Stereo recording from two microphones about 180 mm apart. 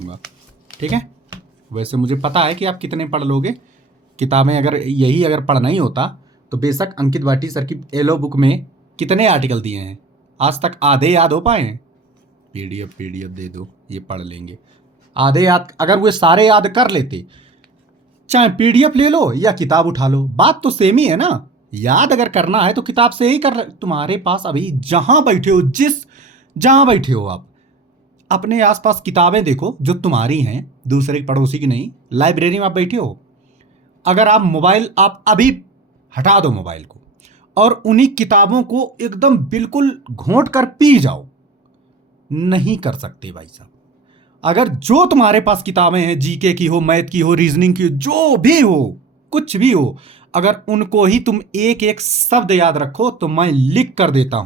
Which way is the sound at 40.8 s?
30° right (ahead or behind).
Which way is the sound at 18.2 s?
35° right (ahead or behind).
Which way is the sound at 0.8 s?
35° right (ahead or behind).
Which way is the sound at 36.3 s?
35° right (ahead or behind).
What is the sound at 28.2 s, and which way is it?
Speech, 40° right (ahead or behind).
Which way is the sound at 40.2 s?
15° right (ahead or behind).